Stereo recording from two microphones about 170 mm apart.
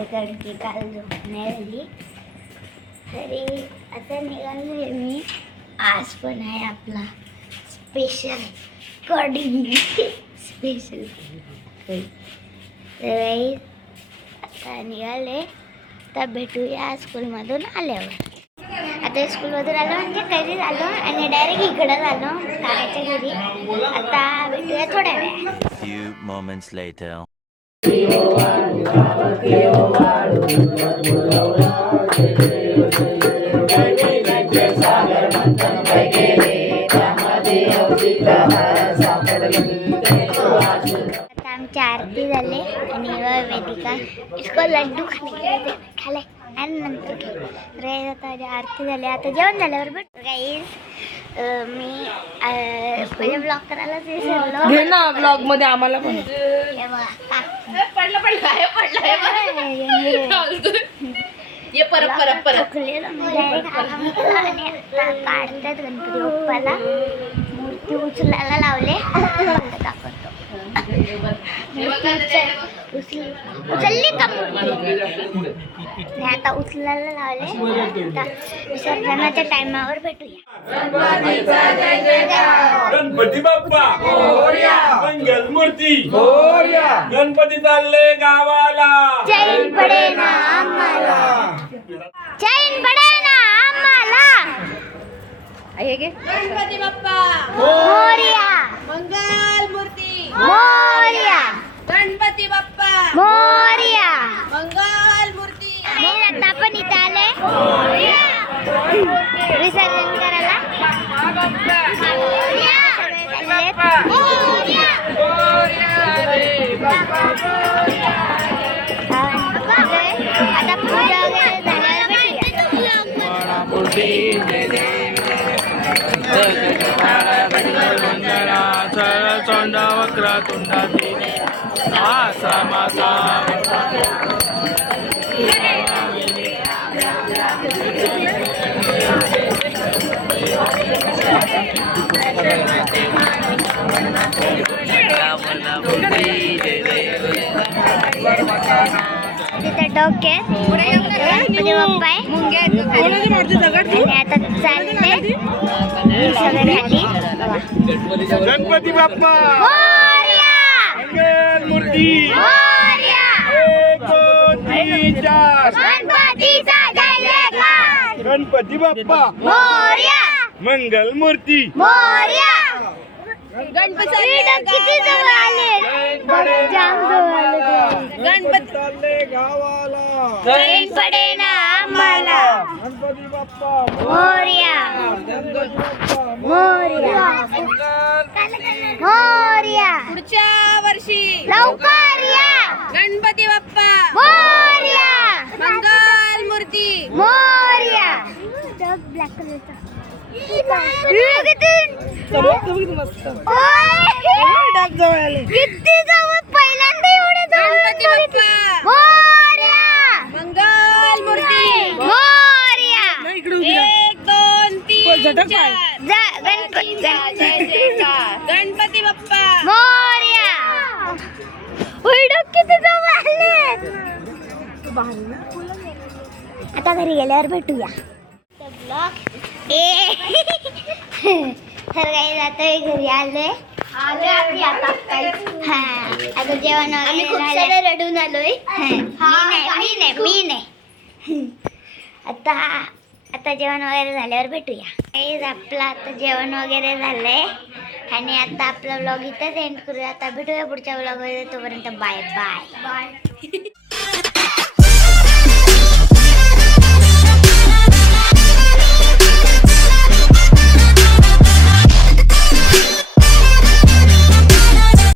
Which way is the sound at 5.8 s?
25° right (ahead or behind).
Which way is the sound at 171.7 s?
5° right (ahead or behind).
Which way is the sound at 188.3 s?
60° left (ahead or behind).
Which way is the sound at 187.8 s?
75° left (ahead or behind).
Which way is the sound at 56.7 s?
25° left (ahead or behind).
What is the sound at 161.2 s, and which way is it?
Speech, 60° left (ahead or behind).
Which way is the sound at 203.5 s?
Centre (ahead or behind).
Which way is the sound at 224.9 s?
90° right.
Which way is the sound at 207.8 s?
60° left (ahead or behind).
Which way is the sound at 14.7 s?
10° right (ahead or behind).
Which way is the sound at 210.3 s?
55° left (ahead or behind).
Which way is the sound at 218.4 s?
35° left (ahead or behind).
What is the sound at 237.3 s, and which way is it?
A child's voice, 10° right (ahead or behind).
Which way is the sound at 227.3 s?
20° right (ahead or behind).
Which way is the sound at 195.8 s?
65° left (ahead or behind).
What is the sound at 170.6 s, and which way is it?
A man's voice, 50° left (ahead or behind).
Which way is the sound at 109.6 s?
25° right (ahead or behind).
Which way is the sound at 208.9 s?
15° right (ahead or behind).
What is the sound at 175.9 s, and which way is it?
Speech, 70° left (ahead or behind).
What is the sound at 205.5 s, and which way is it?
Child singing, 10° right (ahead or behind).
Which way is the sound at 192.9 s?
65° left (ahead or behind).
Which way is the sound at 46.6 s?
10° right (ahead or behind).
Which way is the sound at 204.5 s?
40° right (ahead or behind).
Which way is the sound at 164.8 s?
60° left (ahead or behind).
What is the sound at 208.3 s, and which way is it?
Speech, 55° left (ahead or behind).